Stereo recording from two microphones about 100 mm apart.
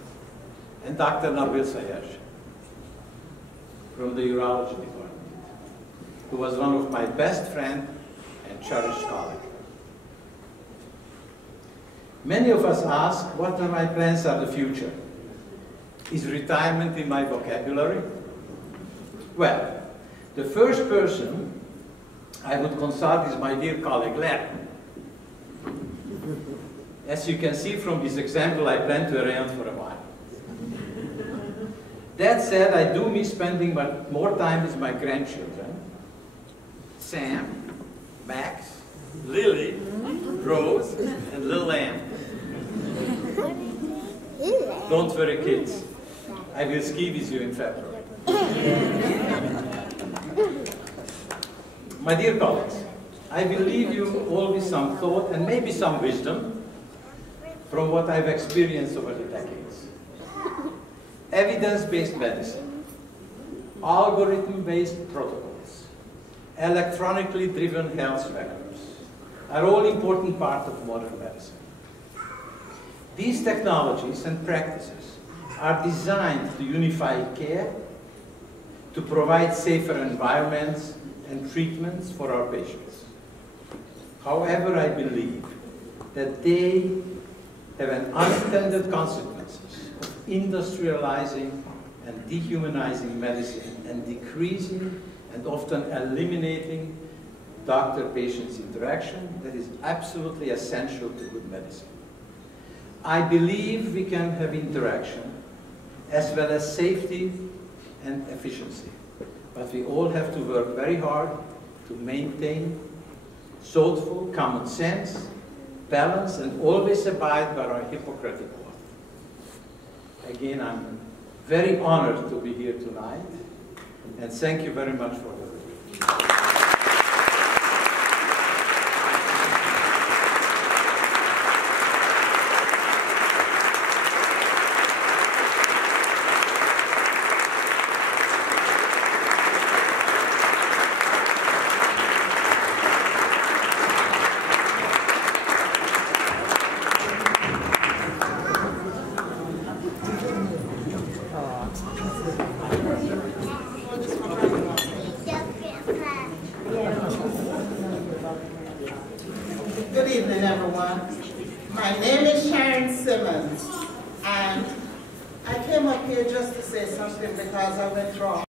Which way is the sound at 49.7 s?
30° right (ahead or behind).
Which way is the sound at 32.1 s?
Centre (ahead or behind).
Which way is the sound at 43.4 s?
30° right (ahead or behind).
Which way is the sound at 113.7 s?
5° left (ahead or behind).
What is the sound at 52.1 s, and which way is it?
A man's voice, centre (ahead or behind).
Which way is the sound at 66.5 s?
Centre (ahead or behind).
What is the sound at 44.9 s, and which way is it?
A man's voice, centre (ahead or behind).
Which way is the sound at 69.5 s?
Centre (ahead or behind).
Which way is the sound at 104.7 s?
Centre (ahead or behind).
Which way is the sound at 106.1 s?
Centre (ahead or behind).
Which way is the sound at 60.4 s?
35° right (ahead or behind).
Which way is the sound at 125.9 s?
20° right (ahead or behind).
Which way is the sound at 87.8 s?
5° left (ahead or behind).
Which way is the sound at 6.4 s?
5° left (ahead or behind).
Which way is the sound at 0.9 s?
Centre (ahead or behind).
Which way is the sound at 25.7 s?
Centre (ahead or behind).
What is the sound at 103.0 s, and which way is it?
A man's voice, centre (ahead or behind).